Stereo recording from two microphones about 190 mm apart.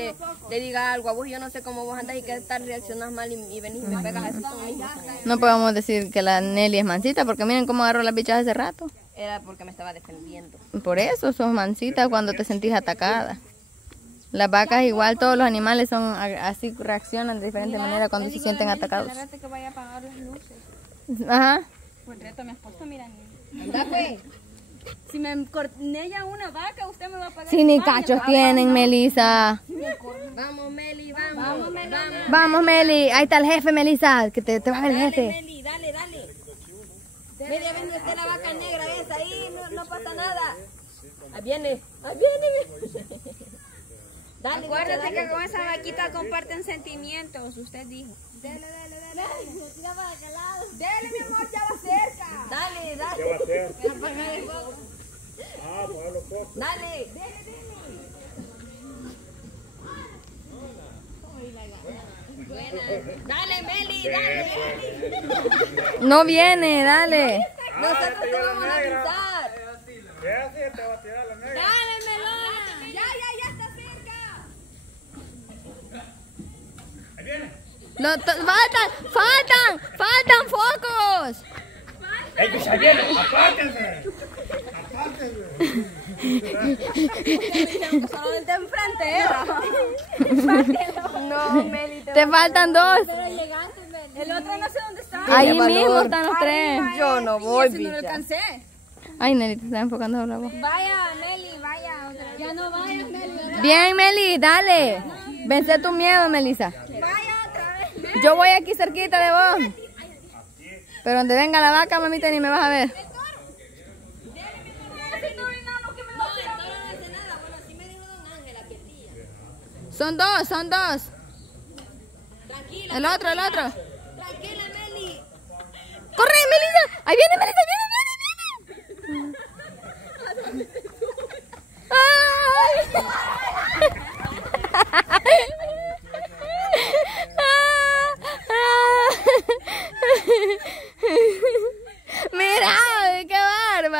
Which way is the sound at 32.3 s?
10° right (ahead or behind).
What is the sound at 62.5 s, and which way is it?
A woman's voice, 30° left (ahead or behind).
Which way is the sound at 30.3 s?
55° left (ahead or behind).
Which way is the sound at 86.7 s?
25° left (ahead or behind).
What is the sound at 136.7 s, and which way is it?
Whimper, centre (ahead or behind).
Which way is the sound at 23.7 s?
40° left (ahead or behind).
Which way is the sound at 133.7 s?
10° left (ahead or behind).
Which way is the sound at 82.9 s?
55° left (ahead or behind).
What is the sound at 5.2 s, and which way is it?
Speech, centre (ahead or behind).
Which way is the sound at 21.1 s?
10° right (ahead or behind).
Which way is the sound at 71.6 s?
35° left (ahead or behind).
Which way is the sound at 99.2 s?
5° left (ahead or behind).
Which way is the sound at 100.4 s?
25° left (ahead or behind).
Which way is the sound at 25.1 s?
10° right (ahead or behind).